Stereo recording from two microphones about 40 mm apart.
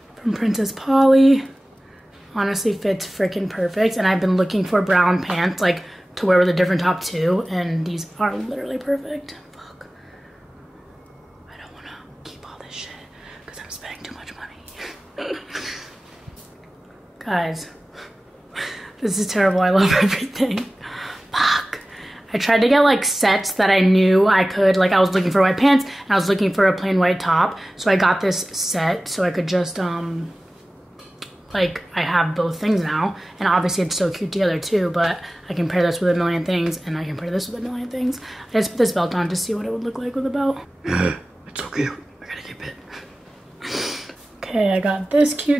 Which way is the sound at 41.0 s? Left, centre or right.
Right.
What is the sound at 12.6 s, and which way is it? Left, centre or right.
Whispering, centre.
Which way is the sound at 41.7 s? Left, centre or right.
Centre.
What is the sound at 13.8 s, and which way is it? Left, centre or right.
Whispering, centre.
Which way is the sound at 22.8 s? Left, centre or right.
Centre.